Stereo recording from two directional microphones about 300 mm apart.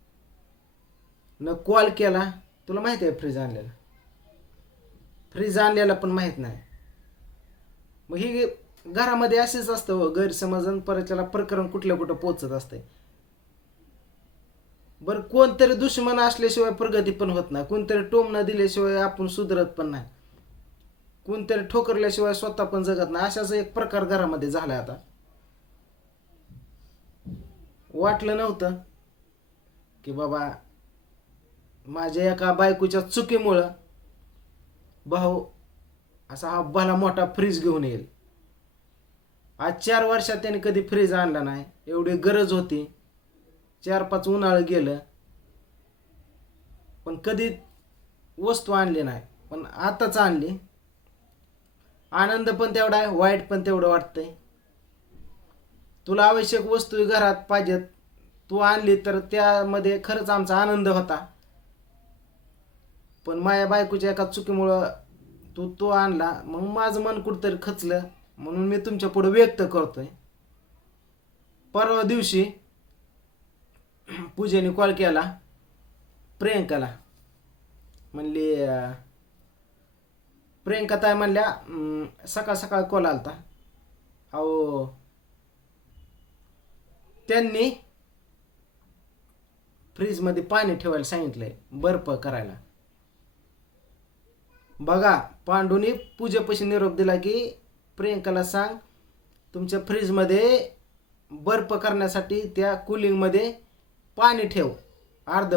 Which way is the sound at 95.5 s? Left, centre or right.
Centre.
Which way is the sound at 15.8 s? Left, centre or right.
Left.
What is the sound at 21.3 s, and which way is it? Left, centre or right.
Speech, centre.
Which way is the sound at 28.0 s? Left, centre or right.
Centre.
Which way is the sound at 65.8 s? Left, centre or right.
Centre.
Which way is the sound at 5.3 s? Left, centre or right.
Centre.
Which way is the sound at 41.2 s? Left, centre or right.
Centre.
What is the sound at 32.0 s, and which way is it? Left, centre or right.
Speech, centre.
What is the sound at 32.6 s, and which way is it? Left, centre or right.
Speech, left.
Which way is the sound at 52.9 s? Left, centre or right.
Centre.